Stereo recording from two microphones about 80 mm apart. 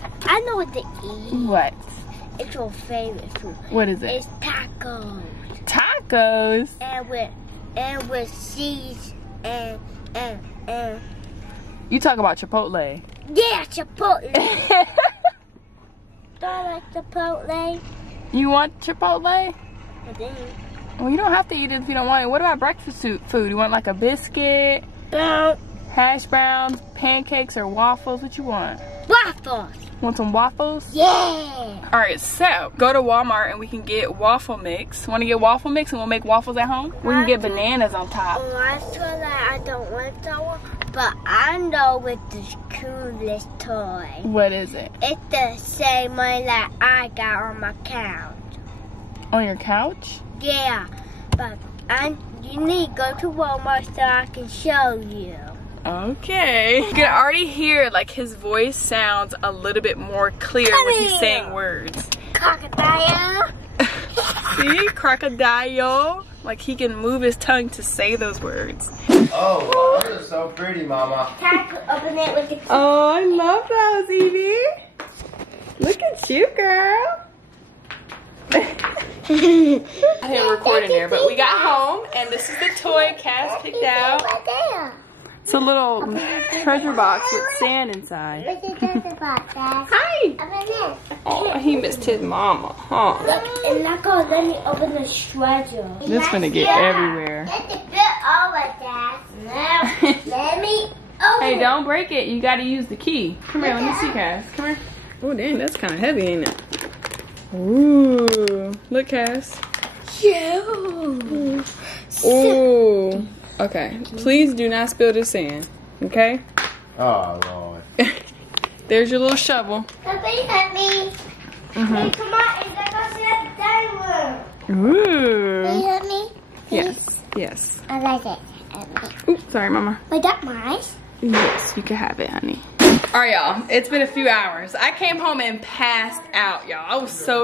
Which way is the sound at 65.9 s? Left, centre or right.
Left.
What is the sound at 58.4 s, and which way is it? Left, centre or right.
A woman's voice, centre.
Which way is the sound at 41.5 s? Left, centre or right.
Centre.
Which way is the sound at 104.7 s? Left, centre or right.
Centre.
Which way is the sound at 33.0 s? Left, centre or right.
Centre.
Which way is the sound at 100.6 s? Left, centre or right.
Right.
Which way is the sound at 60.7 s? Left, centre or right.
Right.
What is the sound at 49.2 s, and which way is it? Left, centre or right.
Speech, left.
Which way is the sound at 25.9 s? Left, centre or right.
Left.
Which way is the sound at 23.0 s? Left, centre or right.
Left.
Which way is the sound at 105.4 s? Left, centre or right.
Centre.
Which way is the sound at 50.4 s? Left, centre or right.
Centre.